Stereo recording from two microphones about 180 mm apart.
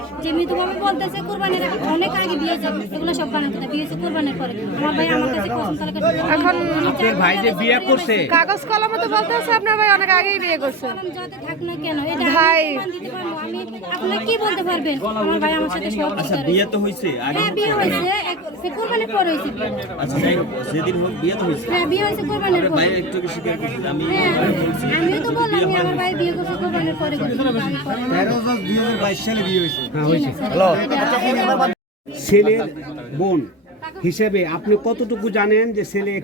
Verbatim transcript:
যে মৃদুভাবে বলতেছে কুরবানির অনেক আগে বিয়ে যাবে, এগুলো সব বানাতে হবে, বিয়ে কুরবানির পরে। আমার ভাই আমার কাছে কসম তালাক এখন আপনার ভাই যে বিয়ে করছে কাগজ কলমে তো বলতেছে আপনার ভাই অনেক আগেই বিয়ে করছে। কলম যত থাক না কেন এটা ভাই আমি আপনি কি বলতে পারবেন? আমার ভাই আমার সাথে সব আচ্ছা বিয়ে তো হইছে আগে, হ্যাঁ বিয়ে হইছে সে কুরবানির পরে হইছে। আচ্ছা যেদিন হোক বিয়ে তো হইছে, হ্যাঁ বিয়ে হইছে কুরবানির পরে। ভাই একটু কি স্বীকার করছেন? আমি আমি তো বললাম আমার ভাই বিয়ে করছে কুরবানির পরে। তেরো দুই হাজার বাইশ সালে বিয়ে হইছে। হ্যাঁ হইছে। হ্যালো ছেলের বোন হিসেবে আপনি কতটুকু জানেন যে ছেলে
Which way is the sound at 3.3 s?
45° left (ahead or behind).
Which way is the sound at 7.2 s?
75° left (ahead or behind).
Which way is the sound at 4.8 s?
15° left (ahead or behind).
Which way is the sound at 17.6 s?
20° left (ahead or behind).